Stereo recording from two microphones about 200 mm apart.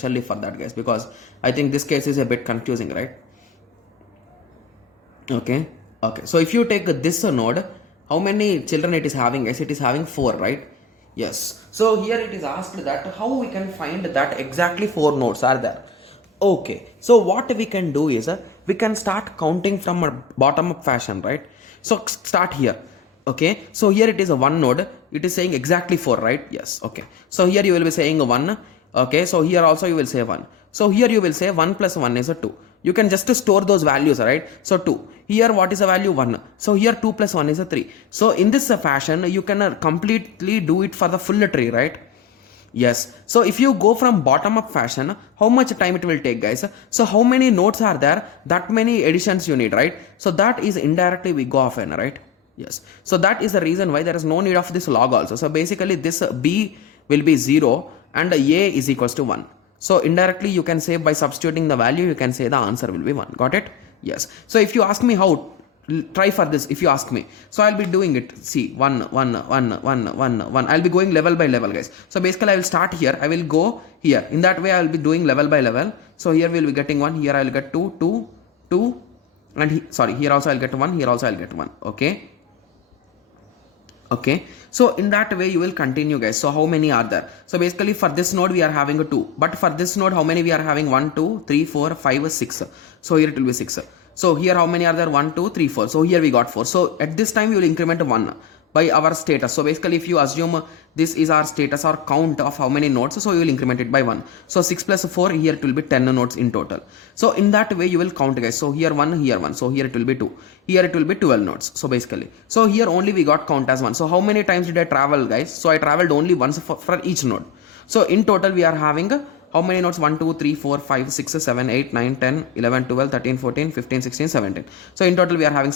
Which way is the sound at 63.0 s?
50° left (ahead or behind).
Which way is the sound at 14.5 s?
10° left (ahead or behind).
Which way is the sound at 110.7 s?
50° left (ahead or behind).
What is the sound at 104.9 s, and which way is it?
Speech, 55° left (ahead or behind).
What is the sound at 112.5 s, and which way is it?
Speech, 60° left (ahead or behind).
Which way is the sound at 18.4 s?
15° left (ahead or behind).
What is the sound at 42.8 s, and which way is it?
Speech, 45° left (ahead or behind).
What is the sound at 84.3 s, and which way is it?
Speech, 55° left (ahead or behind).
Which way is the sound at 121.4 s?
55° left (ahead or behind).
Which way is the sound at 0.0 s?
40° left (ahead or behind).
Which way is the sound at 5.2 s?
40° left (ahead or behind).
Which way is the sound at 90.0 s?
55° left (ahead or behind).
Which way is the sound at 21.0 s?
35° left (ahead or behind).